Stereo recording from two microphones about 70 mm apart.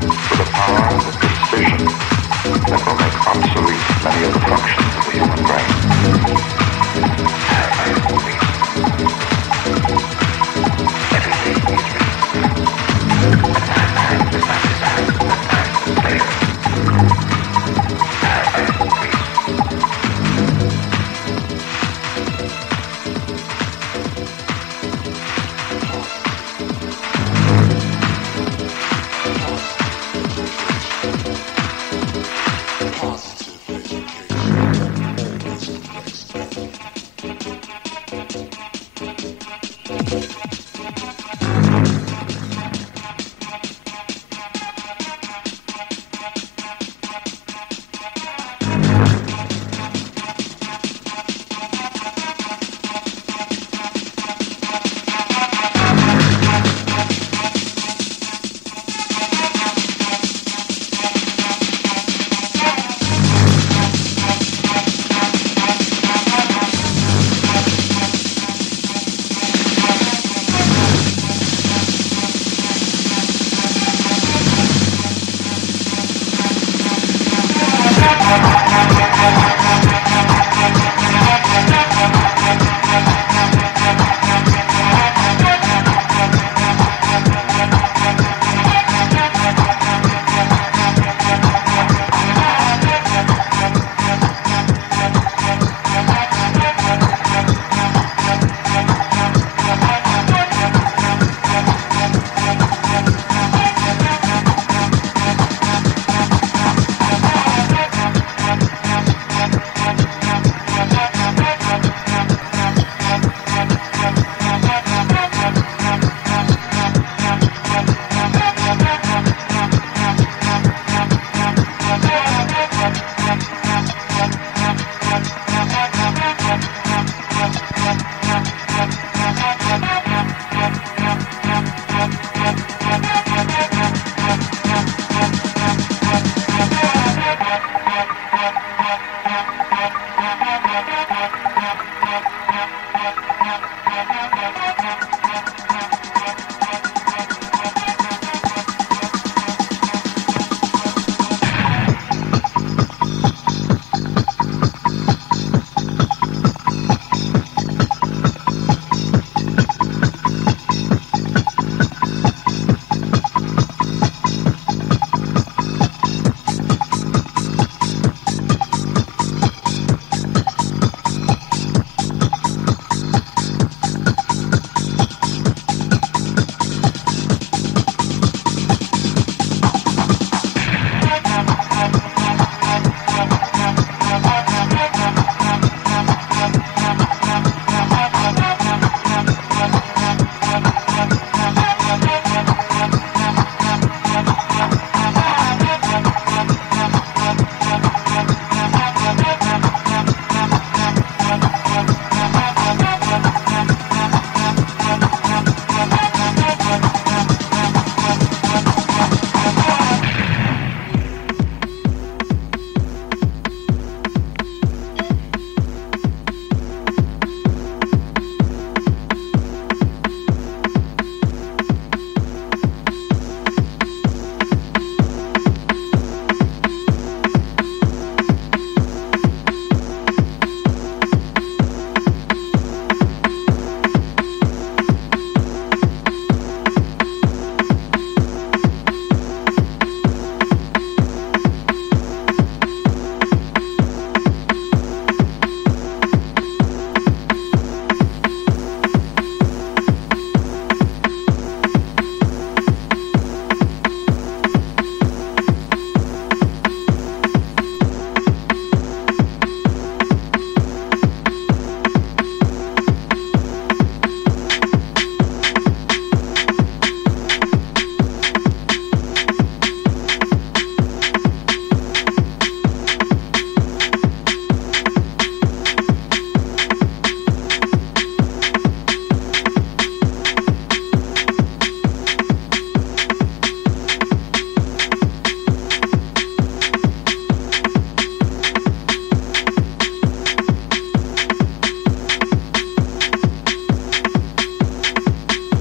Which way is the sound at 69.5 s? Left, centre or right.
Left.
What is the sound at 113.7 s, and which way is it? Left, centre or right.
Music, left.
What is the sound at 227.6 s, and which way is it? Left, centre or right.
Music, left.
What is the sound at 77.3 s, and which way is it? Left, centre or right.
Music, left.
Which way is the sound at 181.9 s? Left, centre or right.
Left.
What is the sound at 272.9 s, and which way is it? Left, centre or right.
Music, left.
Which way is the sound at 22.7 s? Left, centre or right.
Left.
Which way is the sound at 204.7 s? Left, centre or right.
Left.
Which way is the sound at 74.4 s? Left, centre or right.
Left.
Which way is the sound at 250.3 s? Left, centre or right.
Left.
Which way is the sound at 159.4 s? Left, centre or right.
Left.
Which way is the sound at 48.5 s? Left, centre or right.
Left.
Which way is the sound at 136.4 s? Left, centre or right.
Left.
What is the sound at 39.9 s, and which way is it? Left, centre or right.
Music, left.